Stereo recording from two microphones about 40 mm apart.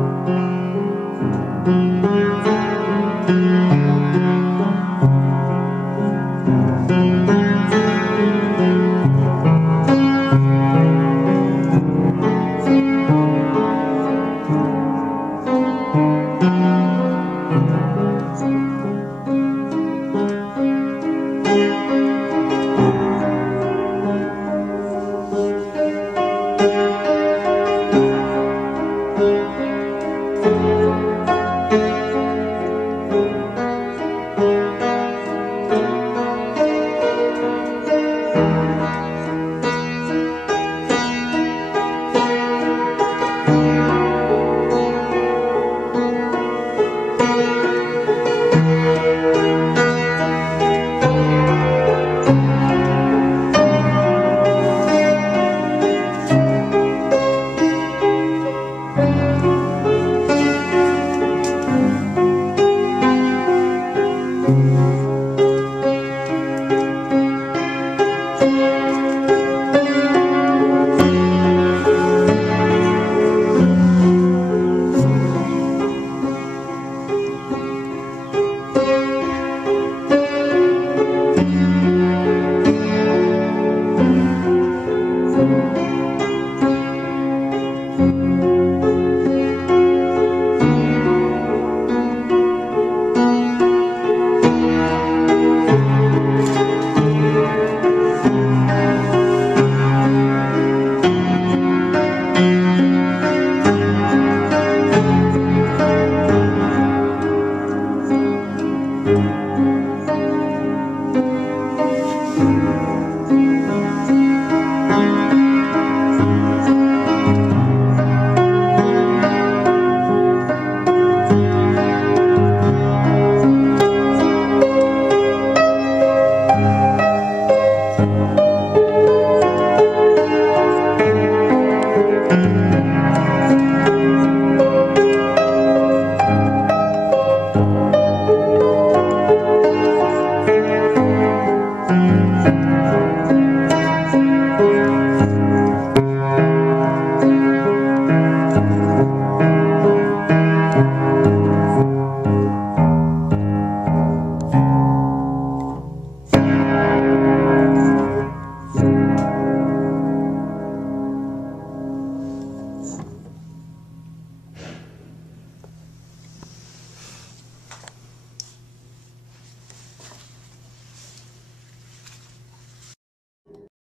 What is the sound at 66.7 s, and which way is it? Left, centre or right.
Music, centre.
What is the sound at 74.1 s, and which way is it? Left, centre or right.
Music, left.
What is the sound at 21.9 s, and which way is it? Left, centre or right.
Music, centre.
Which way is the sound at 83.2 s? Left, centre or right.
Centre.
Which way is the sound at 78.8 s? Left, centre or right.
Centre.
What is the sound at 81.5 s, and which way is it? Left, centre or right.
Music, centre.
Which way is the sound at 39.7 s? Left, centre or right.
Centre.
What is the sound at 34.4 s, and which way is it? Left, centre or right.
Music, centre.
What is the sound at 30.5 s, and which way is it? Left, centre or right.
Music, centre.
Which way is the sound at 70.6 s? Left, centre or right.
Centre.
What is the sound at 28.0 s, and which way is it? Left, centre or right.
Music, centre.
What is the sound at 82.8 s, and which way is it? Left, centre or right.
Music, left.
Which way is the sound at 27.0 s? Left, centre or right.
Centre.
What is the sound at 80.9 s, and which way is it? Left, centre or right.
Music, left.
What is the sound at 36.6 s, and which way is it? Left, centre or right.
Music, centre.